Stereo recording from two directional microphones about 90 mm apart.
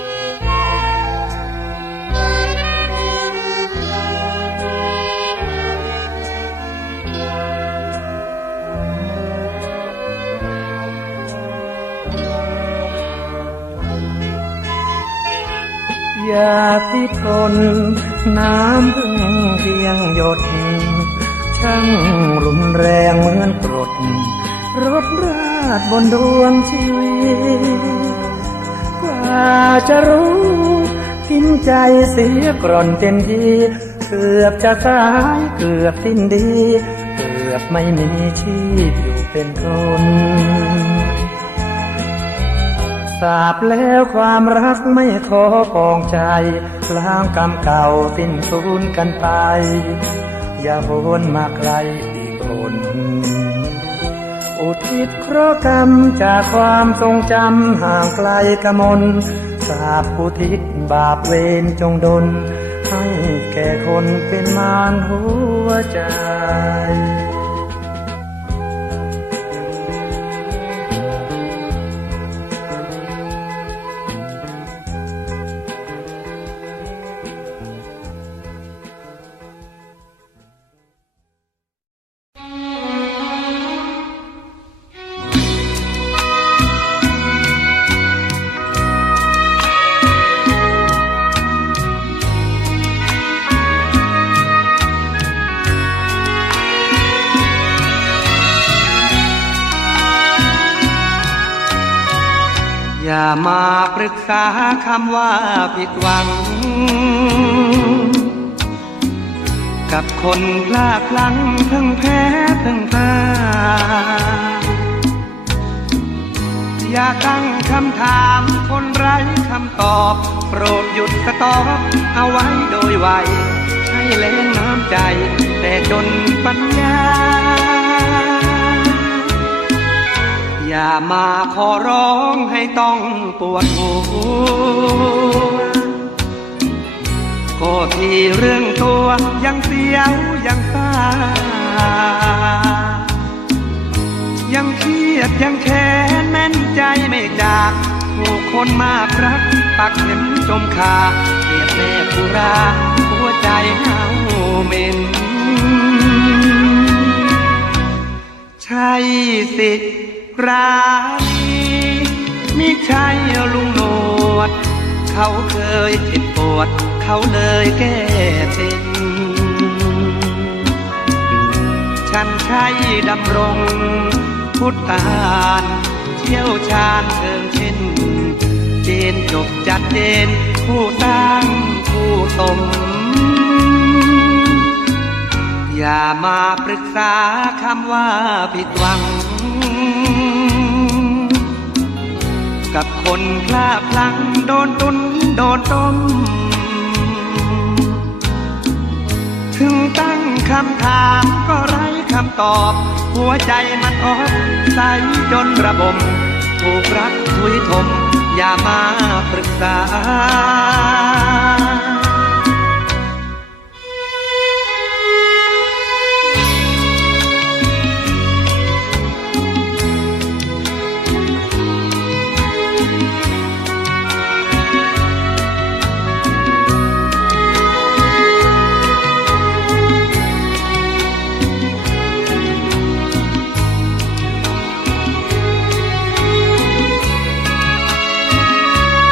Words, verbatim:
ยาพิษนน้ำพึ่งเพียงหยดช่างรุนแรงเหมือนกรดรดราดบนดวงชีวิตกว่าจะรู้กินใจเสียกร่อนเต็มทีเกือบจะตายเกือบสิ้นดีเกือบไม่มีชีพอยู่เป็นคนสาบแล้วความรักไม่ขอปองใจล้างกรรมเก่าสิ้นสูญกันไปอย่าโหนมาไกลอีกคนอุทิศเคราะห์กรรมจากความทรงจำห่างไกลกมลสาบอุทิศบาปเวรจงดลให้แก่คนเป็นมารหัวใจอย่ามาปรึกษาคำว่าผิดหวังกับคนพลาดพลั้งทั้งแพ้ทั้งพ่ายอย่าตั้งคำถามคนไร้คำตอบโปรดหยุดสต็อปเอาไว้โดยไวให้แรงน้ำใจแต่จนปัญญาอย่ามาขอร้องให้ต้องปวดหัวก็ที่เรื่องตัวยังเสียวยังตายังเครียดยังแค้นแม่นใจไม่จากถูกคนมากรักปักเข็มจมขาเกลียดแม่ผู้ราหัวใจเห่าเหม็นใช่สิราณีมิใช่ลุงหนวดเขาเคยเจ็บปวดเขาเลยแก้เป็นฉันใช่ดำรงพุทธานเชี่ยวชาญเชิงเช่นเจนจบจัดเจนผู้ตั้งผู้สมอย่ามาปรึกษาคำว่าผิดหวังกับคนพลาดพลั้งโดนตุนโดนต้มถึงตั้งคำถามก็ไร้คำตอบหัวใจมันอดใสจนระบมถูกรักทุยถมอย่ามาปรึกษา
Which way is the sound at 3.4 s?
35° right (ahead or behind).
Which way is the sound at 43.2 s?
15° right (ahead or behind).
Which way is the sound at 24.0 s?
20° right (ahead or behind).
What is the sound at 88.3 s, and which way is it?
Music, 5° right (ahead or behind).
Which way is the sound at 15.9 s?
15° right (ahead or behind).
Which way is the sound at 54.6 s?
20° right (ahead or behind).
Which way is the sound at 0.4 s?
20° right (ahead or behind).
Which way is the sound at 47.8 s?
25° right (ahead or behind).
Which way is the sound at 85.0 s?
10° right (ahead or behind).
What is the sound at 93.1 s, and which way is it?
Music, 10° right (ahead or behind).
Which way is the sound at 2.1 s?
15° right (ahead or behind).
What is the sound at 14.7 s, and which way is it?
Music, 30° right (ahead or behind).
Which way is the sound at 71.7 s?
20° right (ahead or behind).